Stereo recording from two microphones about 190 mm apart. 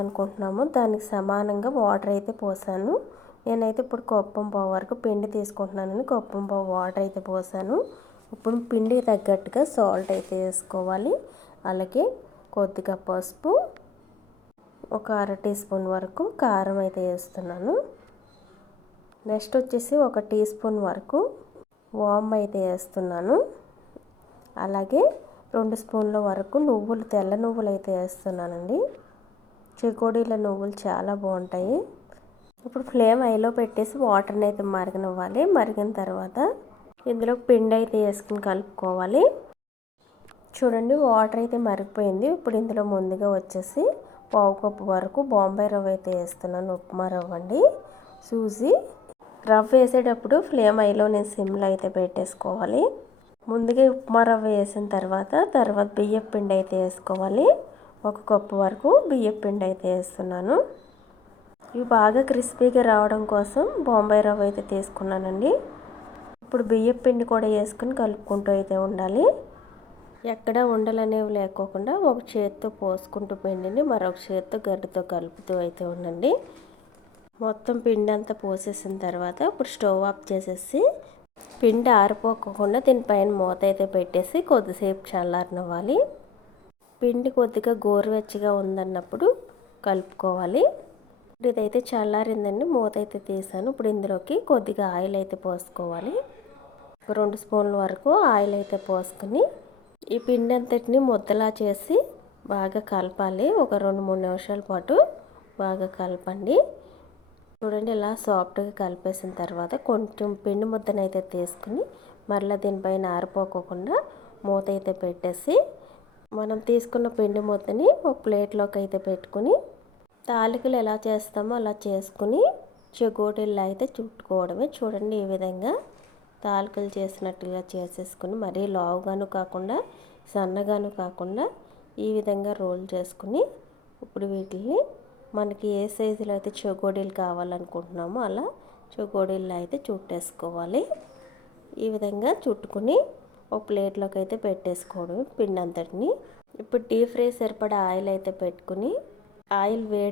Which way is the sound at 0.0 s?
10° left (ahead or behind).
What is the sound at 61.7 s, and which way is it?
Speech, 10° left (ahead or behind).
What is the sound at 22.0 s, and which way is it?
A woman's voice, 15° left (ahead or behind).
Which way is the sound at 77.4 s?
40° left (ahead or behind).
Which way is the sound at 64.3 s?
10° left (ahead or behind).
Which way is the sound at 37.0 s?
5° left (ahead or behind).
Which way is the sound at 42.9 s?
15° left (ahead or behind).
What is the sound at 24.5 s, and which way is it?
A woman's voice, 15° left (ahead or behind).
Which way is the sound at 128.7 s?
25° left (ahead or behind).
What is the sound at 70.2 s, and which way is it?
A woman's voice, 30° left (ahead or behind).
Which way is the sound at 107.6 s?
25° left (ahead or behind).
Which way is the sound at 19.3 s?
15° left (ahead or behind).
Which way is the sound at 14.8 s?
15° left (ahead or behind).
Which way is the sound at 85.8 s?
25° left (ahead or behind).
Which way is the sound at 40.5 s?
15° left (ahead or behind).